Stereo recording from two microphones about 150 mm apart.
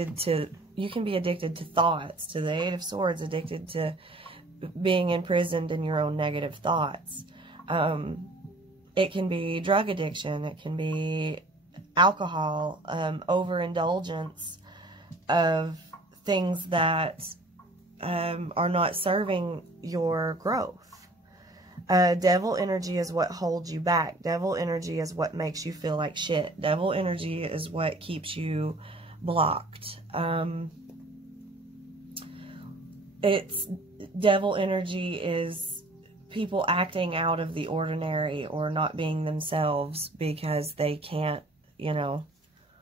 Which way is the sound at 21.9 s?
25° right (ahead or behind).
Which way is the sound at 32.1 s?
35° right (ahead or behind).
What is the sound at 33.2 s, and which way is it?
Speech, 35° right (ahead or behind).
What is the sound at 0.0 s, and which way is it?
A woman's voice, 40° right (ahead or behind).